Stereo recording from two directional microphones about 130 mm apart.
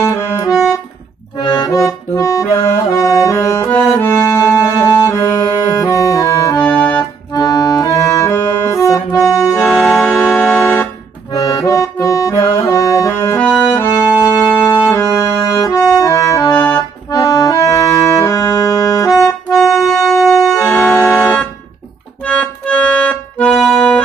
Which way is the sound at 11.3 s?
30° left (ahead or behind).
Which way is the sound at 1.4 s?
35° left (ahead or behind).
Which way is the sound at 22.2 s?
10° left (ahead or behind).